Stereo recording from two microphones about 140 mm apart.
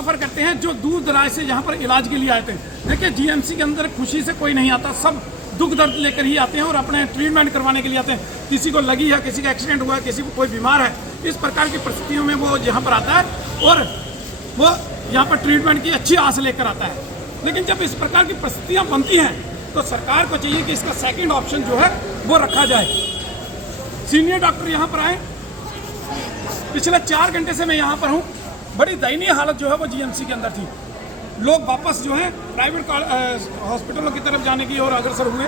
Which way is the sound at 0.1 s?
35° right (ahead or behind).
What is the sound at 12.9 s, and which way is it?
A man's voice, 35° right (ahead or behind).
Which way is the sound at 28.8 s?
35° right (ahead or behind).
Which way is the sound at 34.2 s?
50° right (ahead or behind).